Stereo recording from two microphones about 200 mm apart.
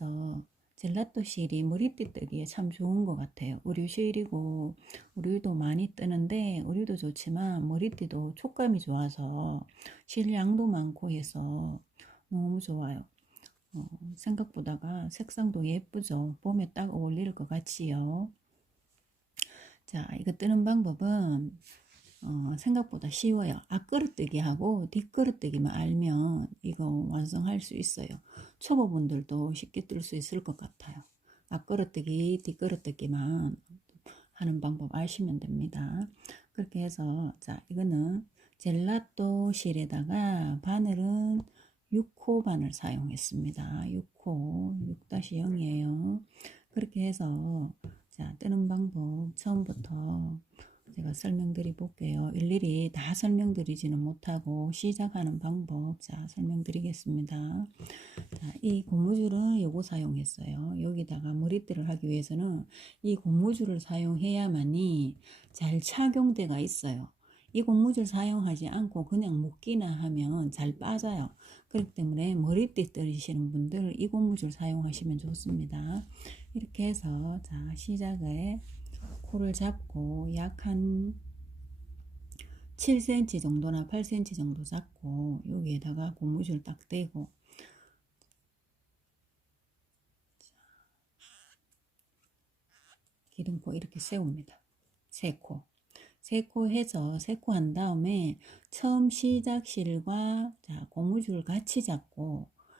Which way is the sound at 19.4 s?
35° right (ahead or behind).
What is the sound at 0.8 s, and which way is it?
Speech, 35° right (ahead or behind).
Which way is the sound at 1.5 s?
35° right (ahead or behind).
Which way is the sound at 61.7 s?
30° right (ahead or behind).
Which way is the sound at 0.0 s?
35° right (ahead or behind).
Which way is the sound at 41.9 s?
35° right (ahead or behind).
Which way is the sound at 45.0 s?
35° right (ahead or behind).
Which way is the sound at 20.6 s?
35° right (ahead or behind).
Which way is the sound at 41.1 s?
35° right (ahead or behind).